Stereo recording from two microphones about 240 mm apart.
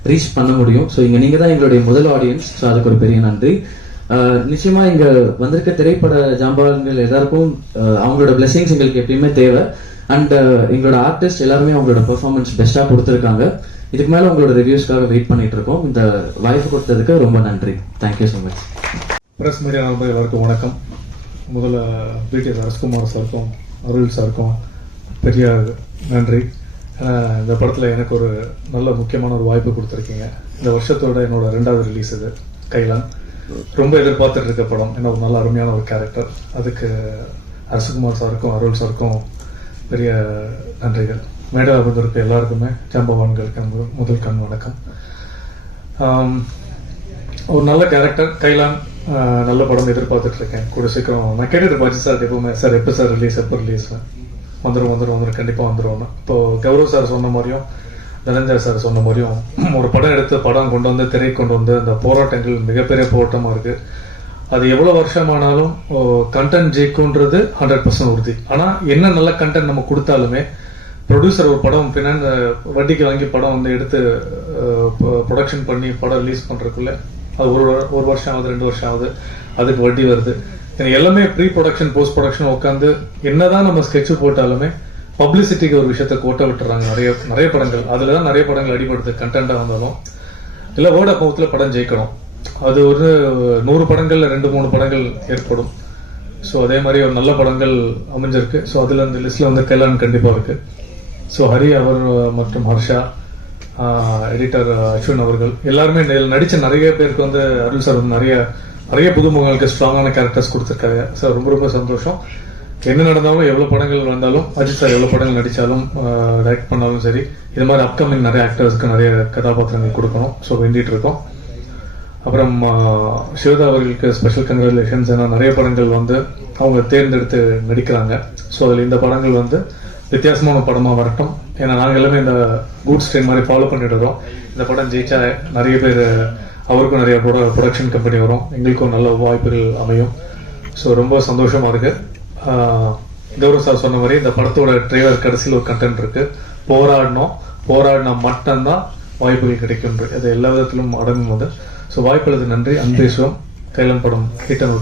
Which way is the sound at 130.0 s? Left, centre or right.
Right.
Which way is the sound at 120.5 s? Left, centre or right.
Right.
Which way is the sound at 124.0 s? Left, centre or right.
Right.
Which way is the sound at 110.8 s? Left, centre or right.
Right.